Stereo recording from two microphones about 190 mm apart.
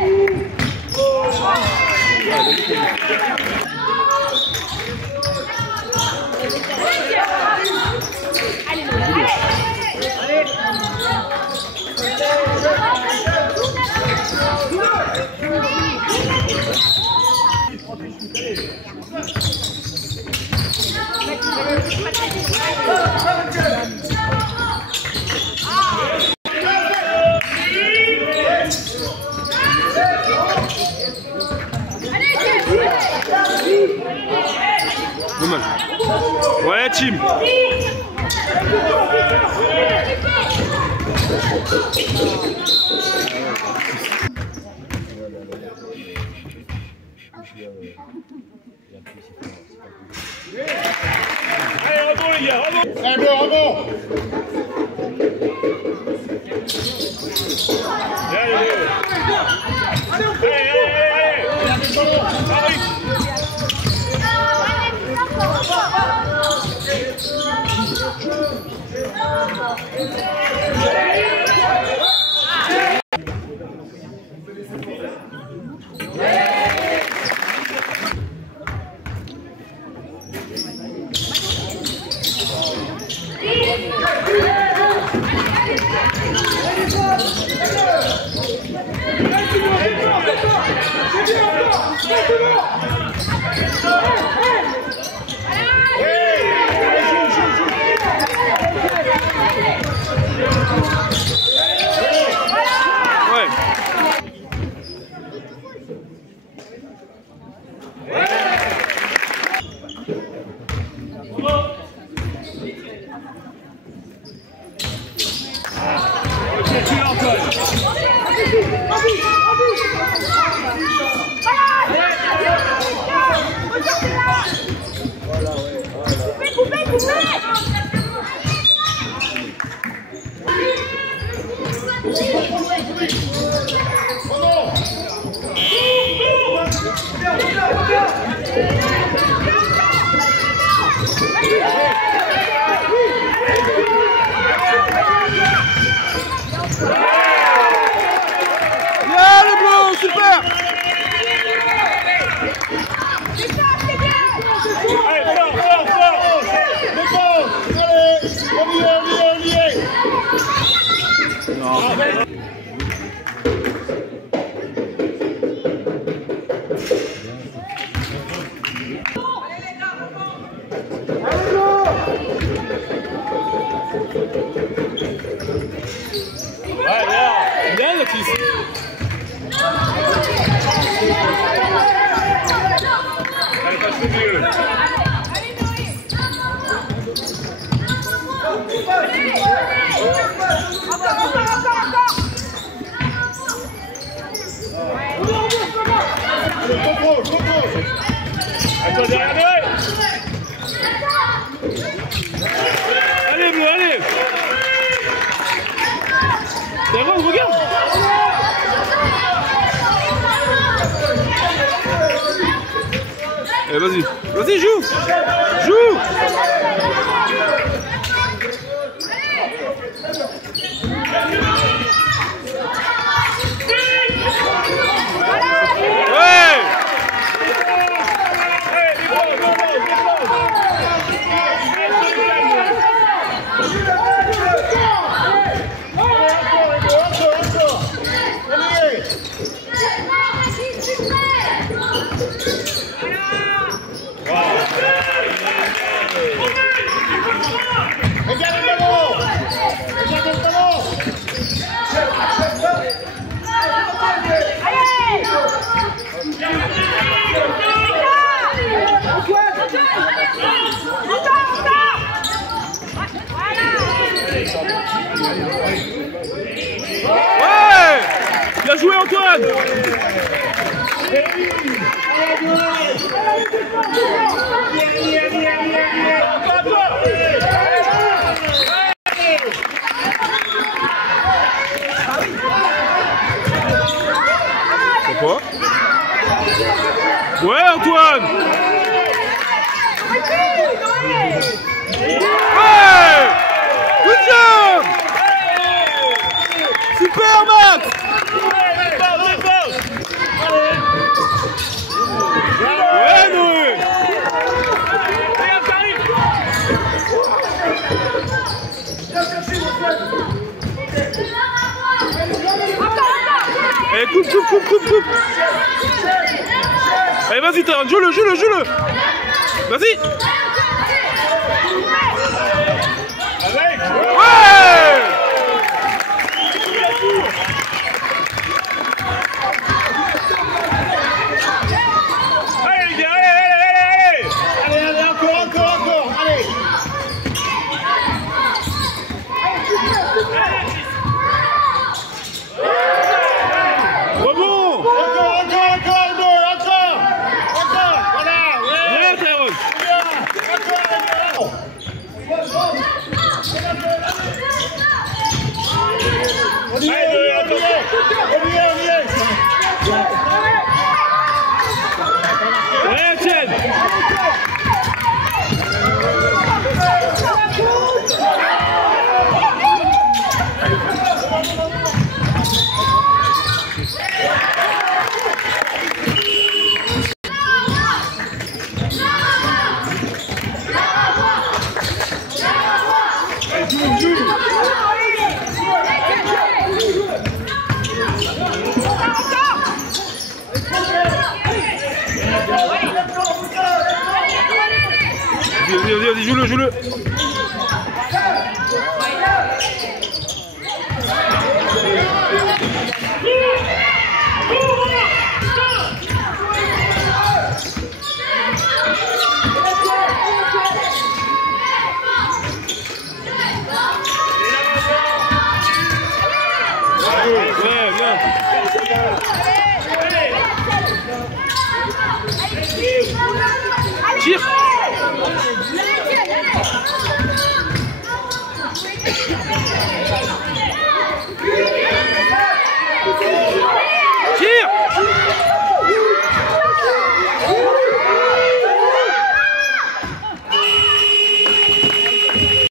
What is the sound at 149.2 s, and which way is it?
Run, 20° left (ahead or behind).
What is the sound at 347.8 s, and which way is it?
Basketball bounce, 40° left (ahead or behind).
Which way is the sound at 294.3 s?
Centre (ahead or behind).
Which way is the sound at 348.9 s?
50° right (ahead or behind).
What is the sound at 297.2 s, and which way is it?
Speech, 20° right (ahead or behind).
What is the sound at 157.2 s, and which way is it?
Basketball bounce, 40° left (ahead or behind).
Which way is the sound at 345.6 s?
40° left (ahead or behind).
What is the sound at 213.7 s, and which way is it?
Speech, centre (ahead or behind).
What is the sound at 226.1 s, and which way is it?
Run, 5° left (ahead or behind).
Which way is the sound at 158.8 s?
40° left (ahead or behind).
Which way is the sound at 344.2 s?
50° right (ahead or behind).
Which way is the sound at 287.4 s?
Centre (ahead or behind).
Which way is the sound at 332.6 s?
55° left (ahead or behind).